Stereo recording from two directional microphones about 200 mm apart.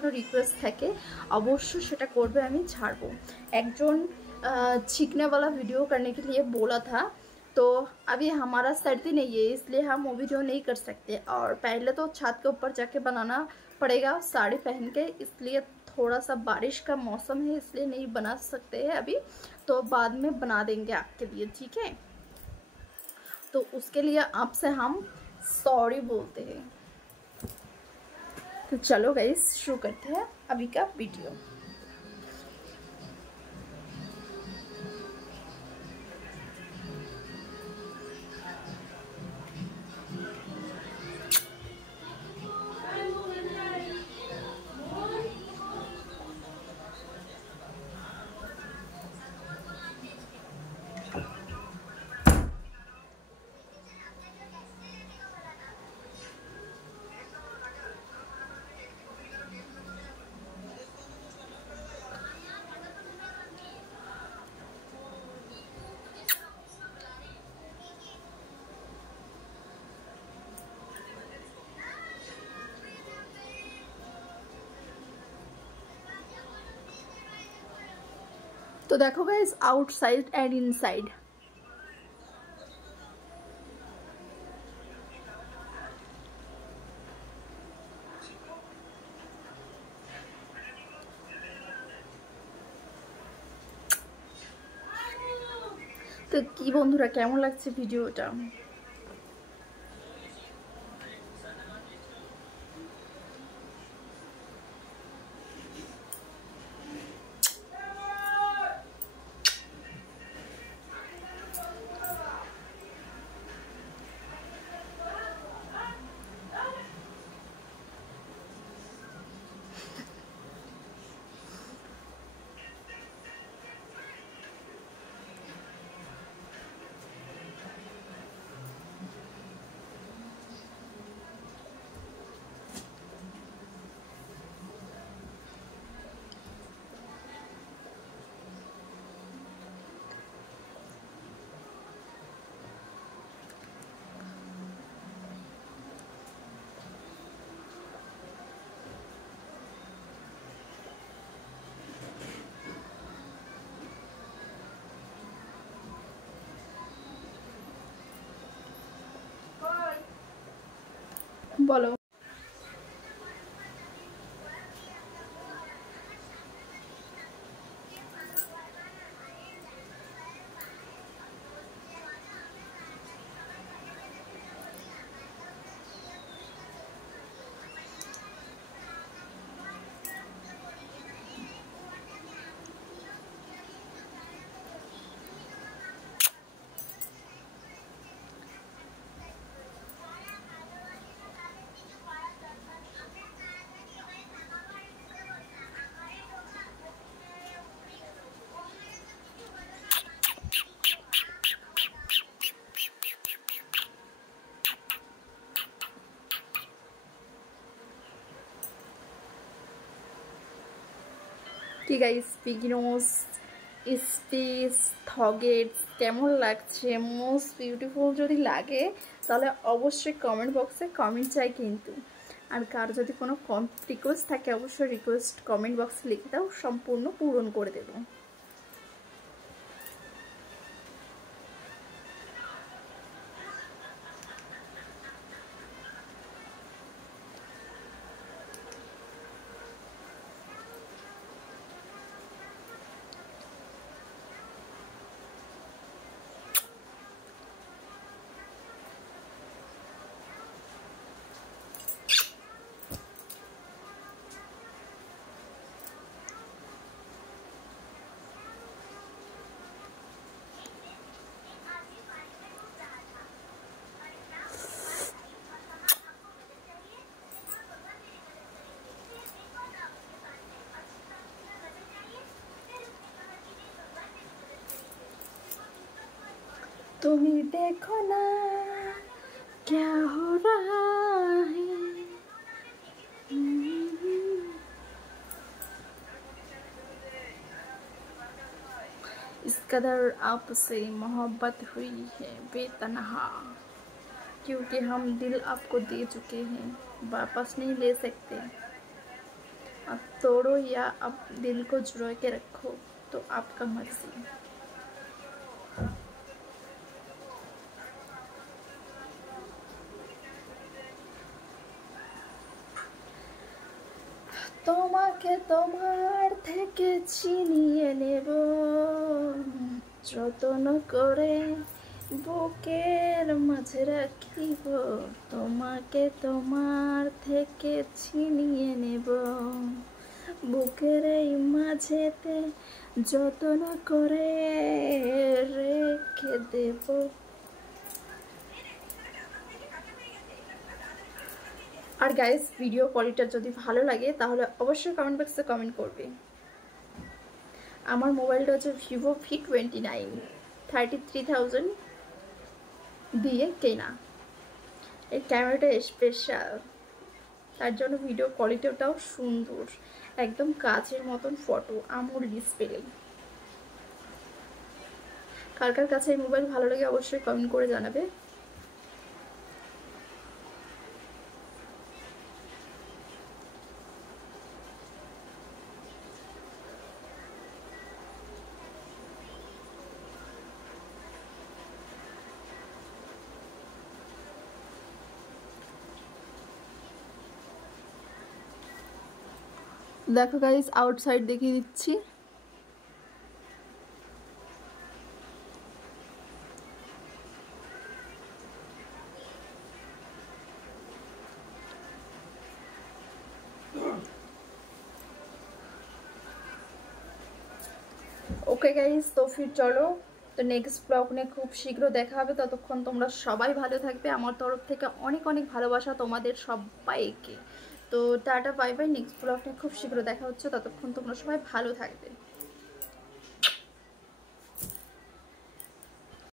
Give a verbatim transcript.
Request থাকে अवश्य সেটা করবে আমি ছাড়বো। একজন छींकने वाला वीडियो करने के लिए बोला था, तो अभी हमारा सर्दी नहीं है इसलिए हम वो वीडियो नहीं कर सकते, और पहले तो छत के ऊपर जाके बनाना पड़ेगा साड़ी पहन के, इसलिए थोड़ा सा बारिश का मौसम है इसलिए नहीं बना सकते हैं अभी, तो बाद में बना देंगे आपके लिए, ठीक है। तो उसके लिए आपसे हम सॉरी बोलते हैं। तो चलो गाइस शुरू करते हैं अभी का वीडियो। तो देखो गाइस आउटसाइड एंड इनसाइड, तो কি বন্ধুরা কেমন লাগছে ভিডিওটা? बोलो कि गाइस पिगिनोस स्पेस थगेट्स केमन लागছে मोस्ट ब्यूटीफुल যদি লাগে তাহলে অবশ্যই কমেন্ট বক্সে কমেন্ট চাই, কিন্তু আর কার যদি কোনো রিকোয়েস্ট থাকে অবশ্যই রিকোয়েস্ট কমেন্ট বক্সে লিখে দাও, সম্পূর্ণ পূরণ করে দেব। तुम ही देखो ना क्या हो रहा है। इस कदर आपसे मोहब्बत हुई है बेतनहा, क्योंकि हम दिल आपको दे चुके हैं, वापस नहीं ले सकते। अब तोड़ो या अब दिल को जुड़ो के रखो तो आपका मर्जी। তোমাকে তোমার থেকে ছিনিয়ে নেব, যত্ন করে বুকের মাঝে রাখিব। তোমাকে তোমার থেকে ছিনিয়ে নেব, বুকের এই মাঝেতে যত্ন করে রেখে দেব। আর গাইস, ভিডিও কোয়ালিটি যদি ভালো লাগে তাহলে অবশ্যই কমেন্ট বক্সে কমেন্ট করবে। আমার মোবাইলটা হচ্ছে Vivo V twenty nine thirty three thousand দিয়ে কেনা। এই ক্যামেরাটা স্পেশাল, তার জন্য ভিডিও কোয়ালিটিটাও সুন্দর, একদম কাচের মতন ফটো, আমুল ডিসপ্লে। কার কার কাছে এই মোবাইল ভালো লাগে অবশ্যই কমেন্ট করে জানাবে। देखो गाइस, आउटसाइड देखिए दिच्छी। ओके गाइस, तो फिर चलो तो नेक्स्ट ब्लॉग ने खूब शीघ्र देखा হবে। ততক্ষণ তোমরা সবাই ভালো থাকবে। আমার তরফ থেকে অনেক অনেক ভালোবাসা তোমাদের সবাইকে। তো টাটা বাই বাই। নেক্সট ব্লগে খুব শীঘ্র দেখা হচ্ছে, ততক্ষণ তোমরা সবাই ভালো থাকবে।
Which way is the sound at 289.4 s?
5° left (ahead or behind).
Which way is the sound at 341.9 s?
5° left (ahead or behind).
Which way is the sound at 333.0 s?
10° left (ahead or behind).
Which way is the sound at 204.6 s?
30° left (ahead or behind).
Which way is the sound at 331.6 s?
5° left (ahead or behind).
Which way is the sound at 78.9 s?
15° left (ahead or behind).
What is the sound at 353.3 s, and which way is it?
A woman's voice, 5° left (ahead or behind).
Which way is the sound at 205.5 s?
25° left (ahead or behind).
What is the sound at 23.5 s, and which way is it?
Speech, centre (ahead or behind).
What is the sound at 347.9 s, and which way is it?
A woman's voice, 5° left (ahead or behind).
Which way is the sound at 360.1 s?
5° left (ahead or behind).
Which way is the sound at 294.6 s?
5° left (ahead or behind).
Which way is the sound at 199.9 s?
30° left (ahead or behind).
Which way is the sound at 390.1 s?
20° left (ahead or behind).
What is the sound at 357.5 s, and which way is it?
A woman's voice, 5° left (ahead or behind).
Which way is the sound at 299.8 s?
5° left (ahead or behind).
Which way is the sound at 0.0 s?
Centre (ahead or behind).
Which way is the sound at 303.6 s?
5° left (ahead or behind).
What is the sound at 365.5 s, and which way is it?
A woman's voice, centre (ahead or behind).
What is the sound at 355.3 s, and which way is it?
A woman's voice, centre (ahead or behind).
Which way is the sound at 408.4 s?
5° left (ahead or behind).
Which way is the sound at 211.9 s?
10° left (ahead or behind).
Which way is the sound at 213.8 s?
10° left (ahead or behind).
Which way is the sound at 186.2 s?
30° left (ahead or behind).